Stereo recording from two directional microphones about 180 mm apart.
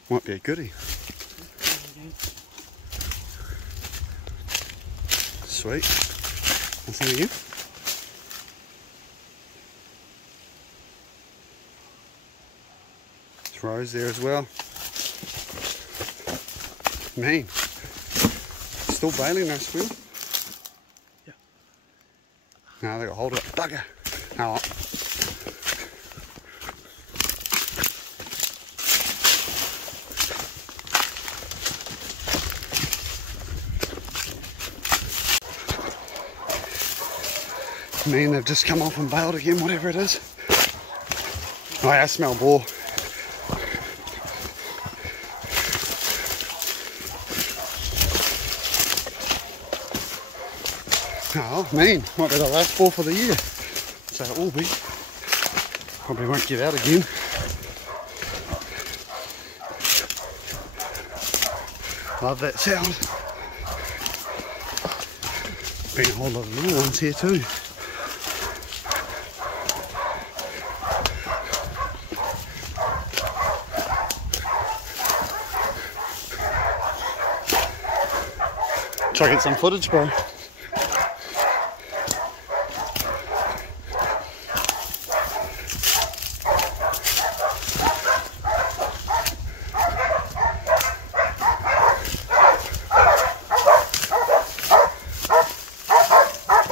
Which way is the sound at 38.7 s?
15° right (ahead or behind).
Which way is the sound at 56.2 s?
15° right (ahead or behind).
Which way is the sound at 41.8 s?
15° right (ahead or behind).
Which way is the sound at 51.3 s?
15° right (ahead or behind).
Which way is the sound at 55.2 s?
10° right (ahead or behind).